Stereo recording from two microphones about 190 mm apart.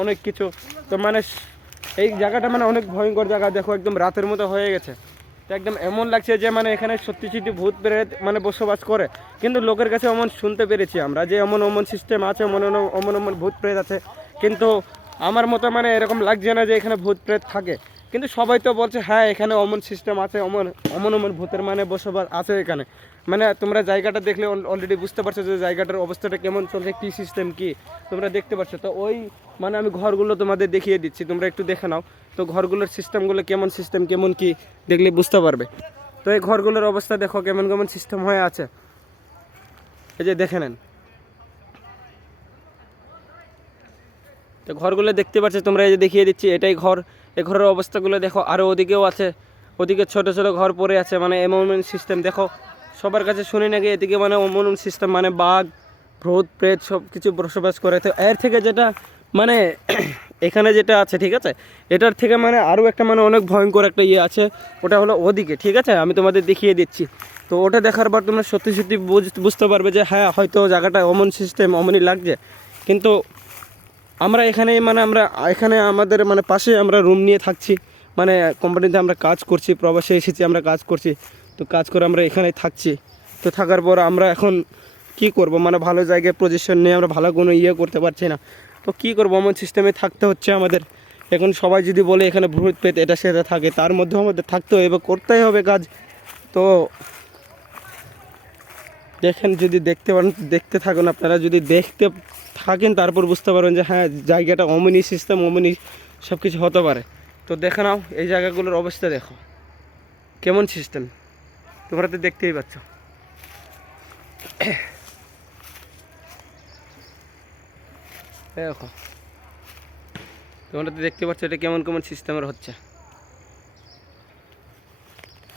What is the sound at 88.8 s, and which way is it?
Speech, 10° right (ahead or behind).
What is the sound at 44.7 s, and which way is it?
Speech, 5° left (ahead or behind).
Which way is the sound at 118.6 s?
20° right (ahead or behind).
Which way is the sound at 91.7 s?
15° right (ahead or behind).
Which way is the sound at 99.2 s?
35° right (ahead or behind).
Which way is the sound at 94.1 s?
25° right (ahead or behind).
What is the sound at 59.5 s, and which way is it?
Speech, 10° right (ahead or behind).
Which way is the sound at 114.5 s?
15° right (ahead or behind).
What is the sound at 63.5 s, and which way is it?
A man's voice, 15° right (ahead or behind).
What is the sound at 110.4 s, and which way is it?
Speech, 25° right (ahead or behind).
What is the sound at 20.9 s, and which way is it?
Speech, 5° left (ahead or behind).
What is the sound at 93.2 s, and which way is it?
Speech, 20° right (ahead or behind).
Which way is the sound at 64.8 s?
15° right (ahead or behind).